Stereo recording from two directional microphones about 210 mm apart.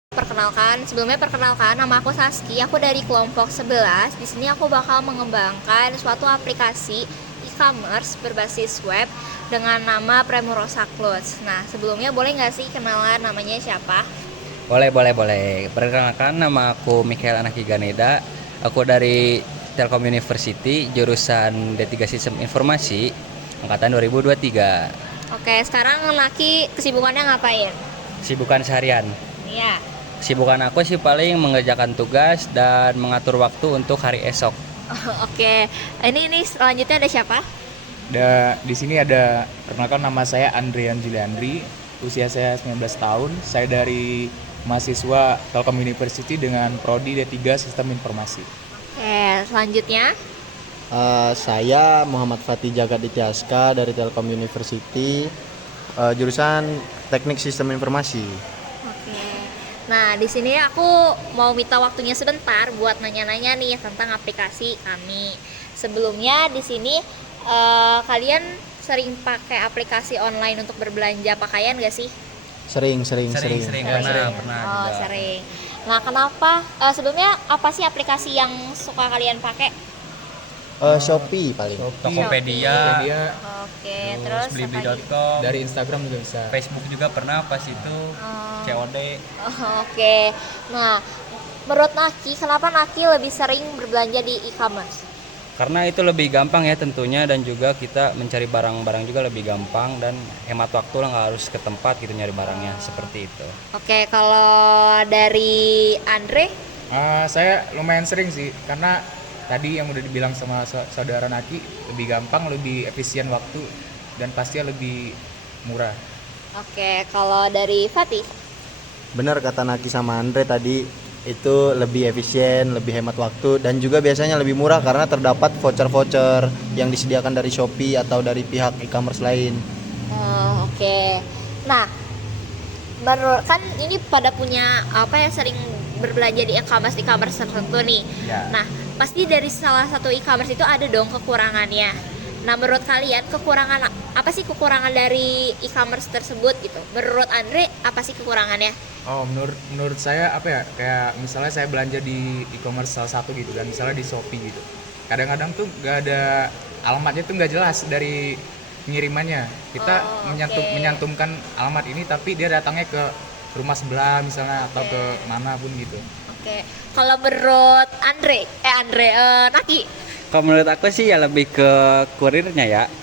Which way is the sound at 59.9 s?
45° right (ahead or behind).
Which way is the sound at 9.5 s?
50° right (ahead or behind).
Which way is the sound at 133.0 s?
10° right (ahead or behind).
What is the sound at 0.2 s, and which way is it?
Speech, 45° right (ahead or behind).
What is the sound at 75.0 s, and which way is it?
A woman's voice, 35° right (ahead or behind).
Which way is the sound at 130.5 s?
25° right (ahead or behind).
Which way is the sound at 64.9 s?
50° right (ahead or behind).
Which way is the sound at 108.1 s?
45° right (ahead or behind).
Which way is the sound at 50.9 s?
35° right (ahead or behind).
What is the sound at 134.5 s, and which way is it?
A woman's voice, 55° right (ahead or behind).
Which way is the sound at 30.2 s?
45° right (ahead or behind).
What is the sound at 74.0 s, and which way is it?
A woman's voice, 50° right (ahead or behind).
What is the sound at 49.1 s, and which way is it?
Speech, 45° right (ahead or behind).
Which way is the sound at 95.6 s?
40° right (ahead or behind).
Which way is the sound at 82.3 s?
55° right (ahead or behind).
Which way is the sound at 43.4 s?
30° right (ahead or behind).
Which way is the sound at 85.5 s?
25° right (ahead or behind).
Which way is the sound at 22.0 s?
45° right (ahead or behind).